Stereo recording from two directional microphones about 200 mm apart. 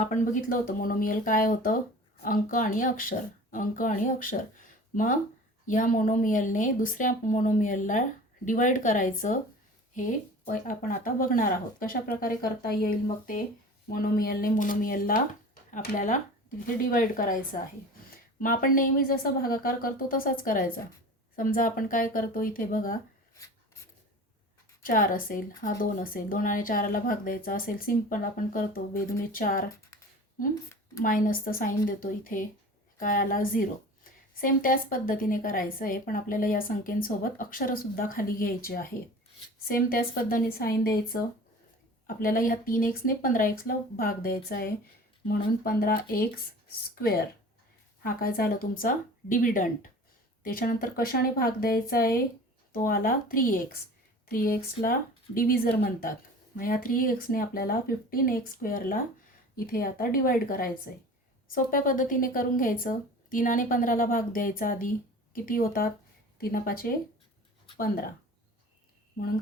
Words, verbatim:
आपण बघितलं होतं मोनोमियल काय होतं, अंक आणि अक्षर, अंक आणि अक्षर. मग या मोनोमियलने दुसऱ्या मोनोमियलला डिवाइड करायचं हे आपण आता बघणार आहोत. कशा प्रकारे करता येईल मग ते मोनोमियलने मोनोमियलला आपल्याला तिथे डिवाइड करायचं आहे. मग आपण नेहमी जसं भागाकार करतो तसाच करायचा. समजा आपण काय करतो इथे बघा, चार असेल, हा दोन असेल, दोन आणि चाराला भाग द्यायचा असेल, सिंपल आपण करतो बेदुने चार, मायनसचं साईन देतो, इथे काय आला झिरो. सेम त्याच पद्धतीने करायचं आहे, पण आपल्याला या संख्येसोबत अक्षरसुद्धा खाली घ्यायचे आहे. सेम त्याच पद्धतीने साईन द्यायचं. आपल्याला ह्या तीन एक्सने पंधरा एक्सला भाग द्यायचा आहे, म्हणून पंधरा एक्स स्क्वेअर हा काय झाला तुमचा डिव्हिडंट. त्याच्यानंतर कशाने भाग द्यायचा आहे, तो आला थ्री एक्स. थ्री एक्सला डिव्हिजर म्हणतात. मग या थ्री एक्सने आपल्याला फिफ्टीन एक्स स्क्वेअरला इथे आता डिवाइड करायचं आहे. सोप्या पद्धतीने करून घ्यायचं. तीन आणि पंधराला भाग द्यायचा आधी, किती होतात, तीन पाचे पंधरा, म्हणून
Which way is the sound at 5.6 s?
40° left (ahead or behind).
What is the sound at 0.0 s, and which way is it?
Speech, 40° left (ahead or behind).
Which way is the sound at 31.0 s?
45° left (ahead or behind).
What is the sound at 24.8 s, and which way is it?
A woman's voice, 45° left (ahead or behind).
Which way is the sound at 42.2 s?
45° left (ahead or behind).